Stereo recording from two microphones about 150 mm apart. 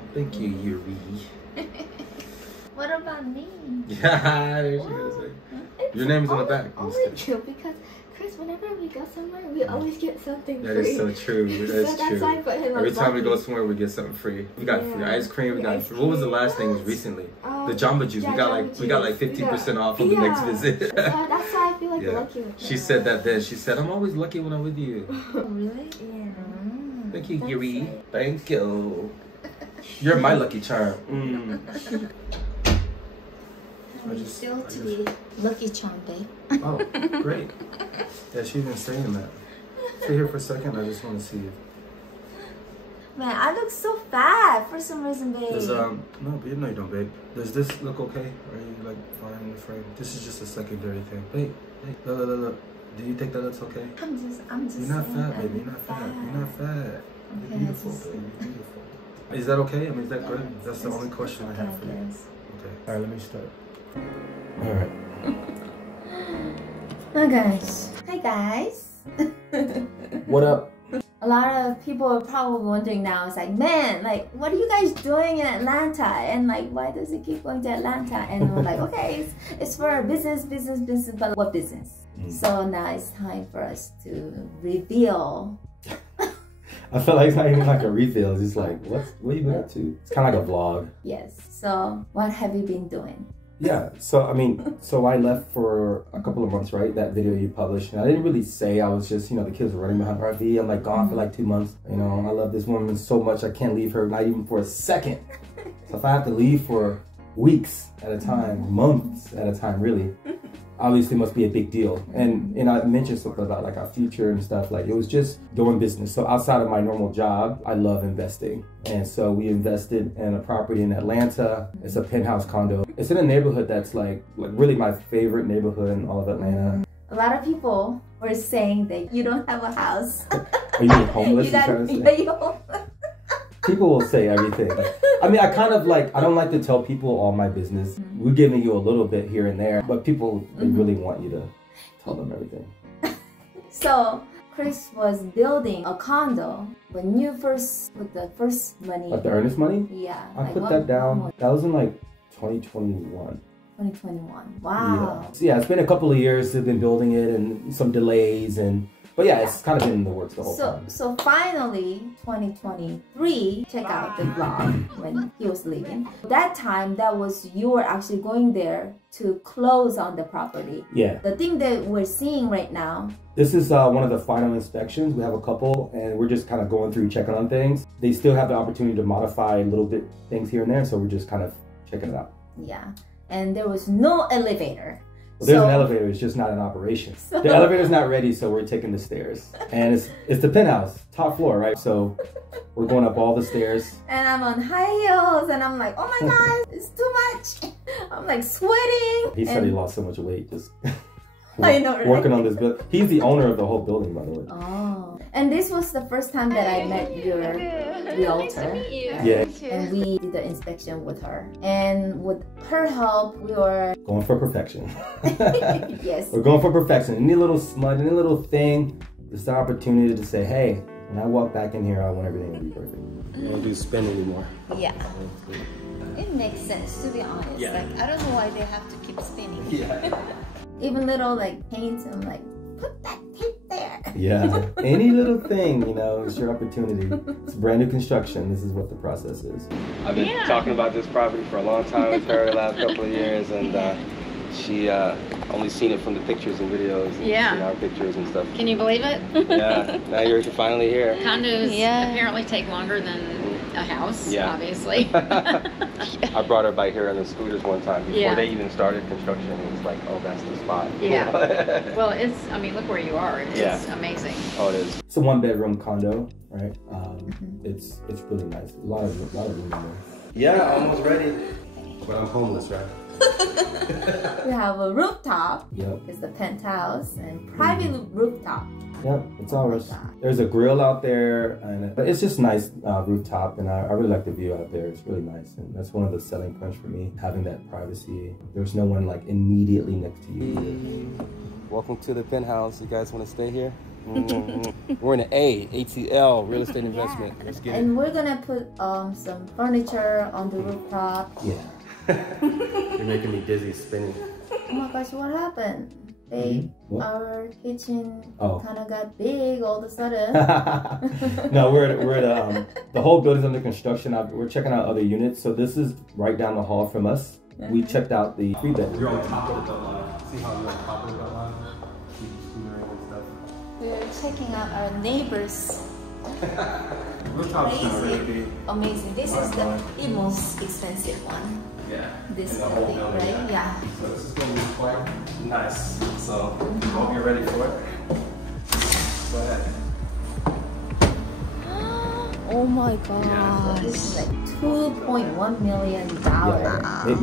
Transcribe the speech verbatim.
Thank you, Yuri. What about me? Yeah, there she goes. Like, your name's on the back. Only true because Chris, whenever we go somewhere, we always get something that free. That is so true. That is so true. That's why I put him Every time we go somewhere, we get something free. We got yeah. free ice cream. We got. Ice what was the last thing was recently? Um, the Jamba Juice. Yeah, we got like juice. we got like fifteen percent off on yeah. the next visit. uh, that's why I feel like yeah. lucky with She said that then. She said, "I'm always lucky when I'm with you." Really? Yeah. Thank you, Yuri. Thank you. You're my lucky charm. Mm. I just, still to be lucky charm, babe. Oh, great. Yeah, she's been saying that. Stay here for a second. I just want to see you. Man, I look so fat for some reason, babe. There's, um, no, babe, no, you don't, babe. Does this look okay? Are you like fine in the frame? This is just a secondary thing. Hey, hey, look, look, look, look. Do you think that looks okay? I'm just, I'm just. You're not fat, baby. You're not fat. fat. You're not fat. Okay, You're beautiful, just... baby. You're beautiful. Is that okay? I mean, is that yeah, good? That's the only question I have for you. Okay. All right, let me start. All right. Hi guys. Hi guys. What up? A lot of people are probably wondering now. It's like, man, like, what are you guys doing in Atlanta? And like, why does it keep going to Atlanta? And we're like, okay, it's, it's for business, business, business. But what business? Mm. So now it's time for us to reveal. I feel like it's not even like a reveal. It's just like, what's, what have you been up to? It's kind of like a vlog. Yes. So what have you been doing? Yeah, so I mean, so I left for a couple of months, right? That video you published, and I didn't really say. I was just, you know, the kids were running behind R V. I'm like gone mm-hmm. for like two months. You know, I love this woman so much, I can't leave her, not even for a second. So if I have to leave for weeks at a time, months at a time, really, obviously must be a big deal. And and I mentioned something about like our future and stuff. Like it was just doing business. So outside of my normal job, I love investing. And so we invested in a property in Atlanta. It's a penthouse condo. It's in a neighborhood that's like, like really my favorite neighborhood in all of Atlanta. A lot of people were saying that you don't have a house. Are you being homeless? You got, yeah, you're homeless. People will say everything. I mean, I kind of like, I don't like to tell people all my business. Mm-hmm. We're giving you a little bit here and there, but people, they mm-hmm. really want you to tell them everything. So, Chris was building a condo when you first, with the first money. Like the earnest money? Yeah. I like put that down. That was in like twenty twenty-one. twenty twenty-one. Wow. Yeah. So yeah, it's been a couple of years they've been building it and some delays and but yeah, it's kind of been in the works the whole so, time. So finally, twenty twenty-three, check out the vlog when he was leaving. That time, that was you were actually going there to close on the property. Yeah. The thing that we're seeing right now. This is uh, one of the final inspections. We have a couple, and we're just kind of going through, checking on things. They still have the opportunity to modify little bit things here and there, so we're just kind of checking it out. Yeah. and there was no elevator. Well, there's so, an elevator, it's just not in operation. So, the elevator's not ready, so we're taking the stairs. And it's it's the penthouse, top floor, right? So we're going up all the stairs. And I'm on high heels, and I'm like, oh my God, it's too much. I'm like sweating. He said and, he lost so much weight just I know, right? working on this building. He's the owner of the whole building, by the way. Oh. And this was the first time that I met your realtor. Yeah. And we did the inspection with her. And with her help, we were going for perfection. Yes. We're going for perfection. Any little smudge, any little thing, it's the opportunity to say, hey, when I walk back in here, I want everything to be perfect. We don't do spin anymore. Yeah. It makes sense, to be honest. Yeah. Like, I don't know why they have to keep spinning. Yeah. Even little like paints, I'm like, put that tape there. Yeah, any little thing, you know, it's your opportunity. It's brand new construction. This is what the process is. I've been yeah. talking about this property for a long time with her the last couple of years, and uh, she uh, only seen it from the pictures and videos. And yeah. And our pictures and stuff. Can you believe it? Yeah, now you're finally here. Condos yeah. apparently take longer than a house, yeah. obviously. I brought her by here on the scooters one time before yeah. they even started construction. It was like, oh, that's the spot. Yeah. Well, it's, I mean, look where you are. It's yeah. amazing. Oh, it is. It's a one bedroom condo, right? Um, mm-hmm. It's it's really nice. A lot of, a lot of room there. Yeah, almost ready. But I'm homeless, right? We have a rooftop. Yep. It's the penthouse and private mm-hmm. rooftop. Yep, it's ours. There's a grill out there, and it's just nice uh, rooftop, and I, I really like the view out there. It's really nice, and that's one of the selling points for me, having that privacy. There's no one like immediately next to you. Welcome to the penthouse. You guys want to stay here? Mm-hmm. We're in an A, A T L, real estate investment. Yeah. Let's get and it. And we're gonna put um some furniture on the rooftop. Yeah. You're making me dizzy spinning. Oh my gosh, what happened? Babe, what? Our kitchen oh. kind of got big all of a sudden. No, we're at, we're at um, the whole building's under construction. We're checking out other units. So this is right down the hall from us. Yeah. We checked out the three bedroom. You're on top of the belt line. See how you're on top of the belt line? We're checking out our neighbors. Amazing. Amazing. This is the, the most expensive one. Yeah. This building, building, right? Yeah. yeah. So this is going to be quite nice. So mm-hmm. hope you're ready for it. Go ahead. Oh my god. Yeah. This is like two point one million dollars. Yeah.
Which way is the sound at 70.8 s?
45° left (ahead or behind).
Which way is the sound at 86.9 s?
55° left (ahead or behind).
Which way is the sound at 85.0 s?
45° left (ahead or behind).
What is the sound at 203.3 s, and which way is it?
Speech, 45° left (ahead or behind).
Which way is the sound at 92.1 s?
45° left (ahead or behind).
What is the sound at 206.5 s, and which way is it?
Speech, centre (ahead or behind).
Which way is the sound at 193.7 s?
45° left (ahead or behind).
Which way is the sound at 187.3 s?
45° left (ahead or behind).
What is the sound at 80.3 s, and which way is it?
A woman's voice, 45° left (ahead or behind).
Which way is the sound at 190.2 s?
50° left (ahead or behind).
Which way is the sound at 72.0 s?
45° left (ahead or behind).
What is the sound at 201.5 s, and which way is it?
Speech, 45° left (ahead or behind).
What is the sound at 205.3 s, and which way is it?
Speech, 45° left (ahead or behind).